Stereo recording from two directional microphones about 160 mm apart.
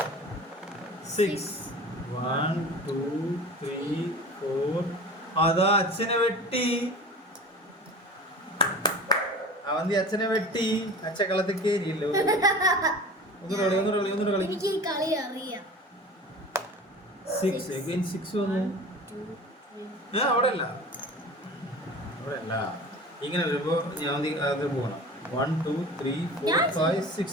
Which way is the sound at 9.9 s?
25° left (ahead or behind).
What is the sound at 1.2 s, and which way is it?
Speech, 45° left (ahead or behind).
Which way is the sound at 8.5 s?
25° left (ahead or behind).